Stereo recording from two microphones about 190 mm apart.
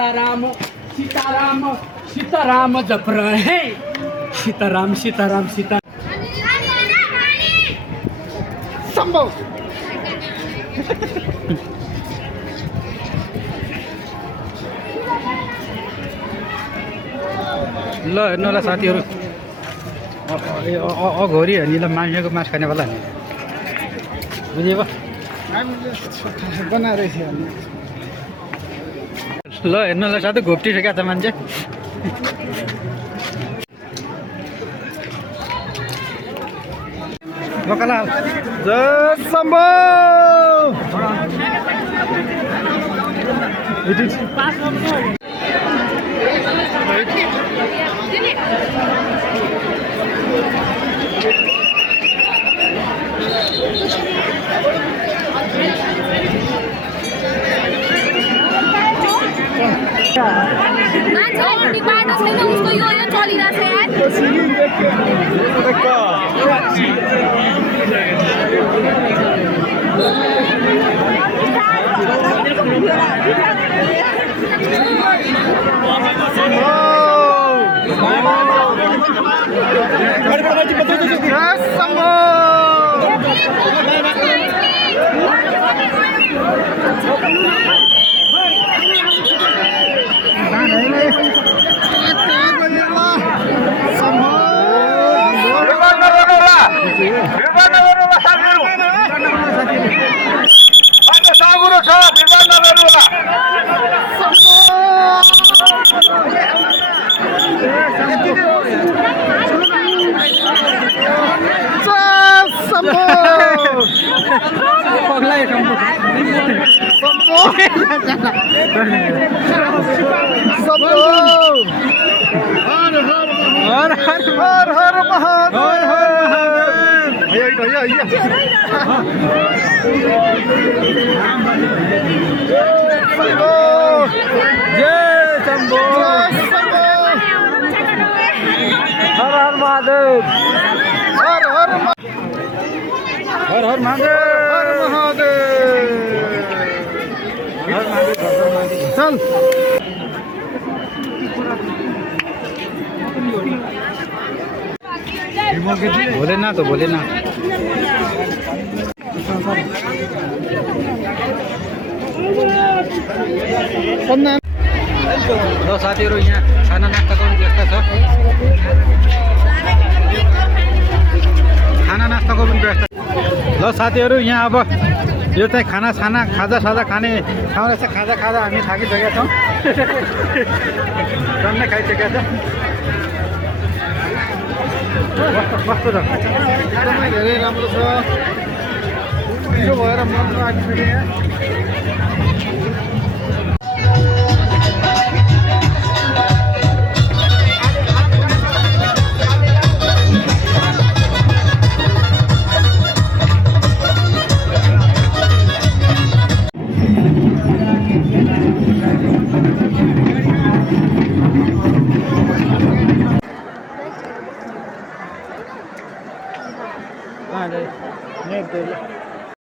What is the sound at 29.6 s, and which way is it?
Speech, 5° right (ahead or behind).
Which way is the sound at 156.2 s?
10° right (ahead or behind).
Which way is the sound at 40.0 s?
20° left (ahead or behind).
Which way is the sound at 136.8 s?
45° right (ahead or behind).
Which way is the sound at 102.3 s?
40° left (ahead or behind).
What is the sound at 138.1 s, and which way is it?
Chatter, 40° left (ahead or behind).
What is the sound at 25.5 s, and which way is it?
Speech, 65° right (ahead or behind).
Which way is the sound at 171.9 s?
10° right (ahead or behind).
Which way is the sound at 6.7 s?
60° right (ahead or behind).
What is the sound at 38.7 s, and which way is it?
Speech, 5° left (ahead or behind).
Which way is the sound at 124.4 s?
20° left (ahead or behind).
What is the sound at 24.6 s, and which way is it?
Speech, 25° right (ahead or behind).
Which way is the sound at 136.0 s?
20° right (ahead or behind).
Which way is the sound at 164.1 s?
65° right (ahead or behind).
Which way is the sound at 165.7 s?
5° left (ahead or behind).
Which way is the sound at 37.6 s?
5° right (ahead or behind).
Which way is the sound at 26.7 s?
65° right (ahead or behind).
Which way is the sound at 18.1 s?
10° right (ahead or behind).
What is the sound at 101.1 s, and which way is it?
Alarm, 40° left (ahead or behind).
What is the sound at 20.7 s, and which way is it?
Speech, 20° right (ahead or behind).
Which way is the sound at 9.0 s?
30° right (ahead or behind).